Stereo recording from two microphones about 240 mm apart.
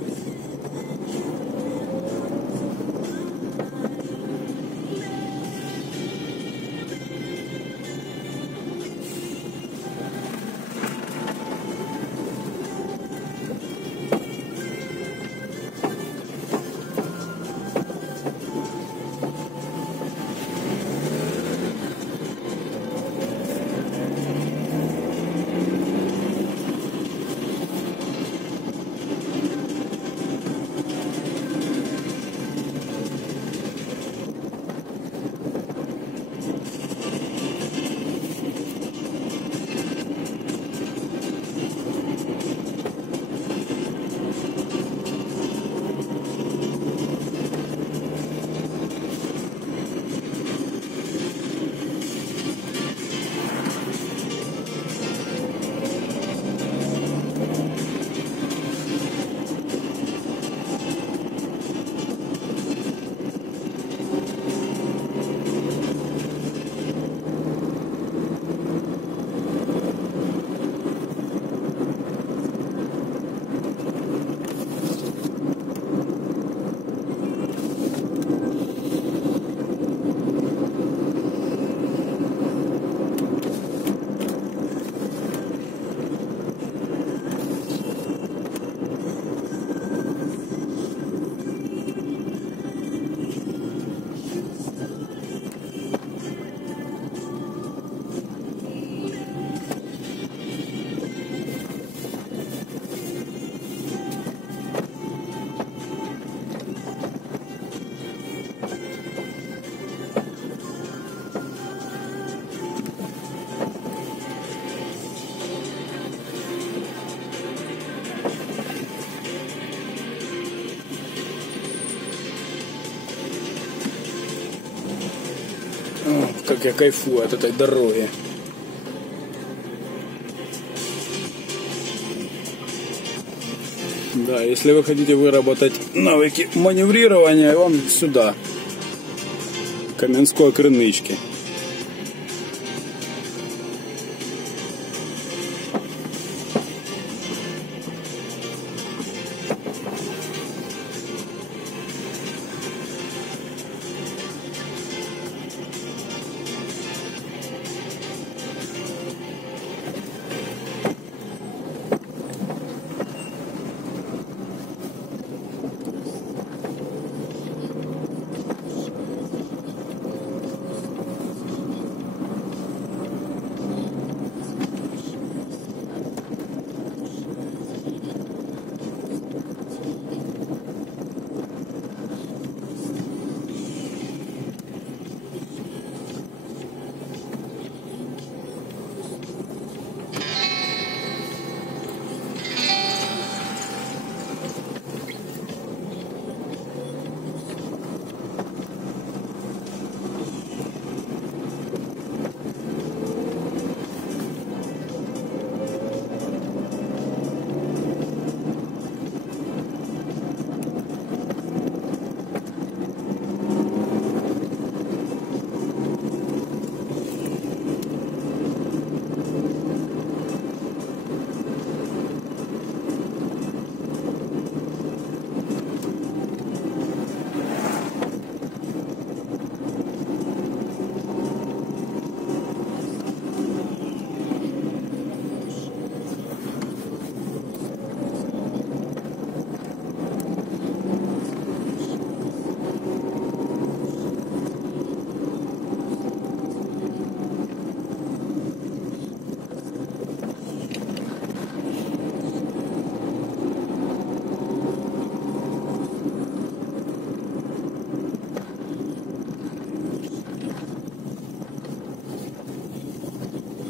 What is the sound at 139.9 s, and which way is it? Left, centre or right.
Speech, centre.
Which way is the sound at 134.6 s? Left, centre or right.
Left.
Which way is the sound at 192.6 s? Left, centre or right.
Right.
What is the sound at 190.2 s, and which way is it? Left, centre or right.
Music, right.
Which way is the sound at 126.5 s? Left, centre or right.
Centre.